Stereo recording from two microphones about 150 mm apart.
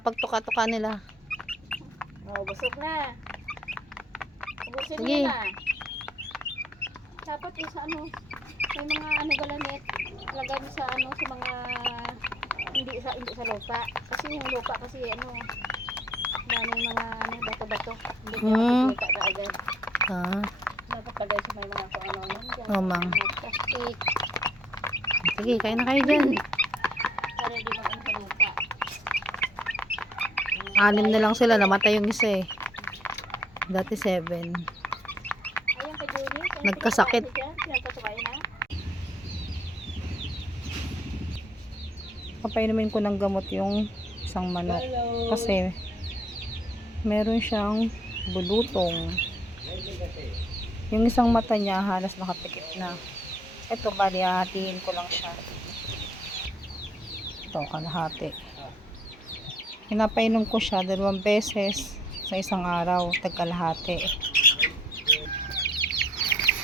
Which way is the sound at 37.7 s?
5° left (ahead or behind).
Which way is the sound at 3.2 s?
5° left (ahead or behind).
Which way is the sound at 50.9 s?
15° left (ahead or behind).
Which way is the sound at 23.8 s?
15° left (ahead or behind).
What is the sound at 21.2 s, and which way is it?
Speech, 30° right (ahead or behind).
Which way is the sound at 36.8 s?
Centre (ahead or behind).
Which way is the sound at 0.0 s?
5° left (ahead or behind).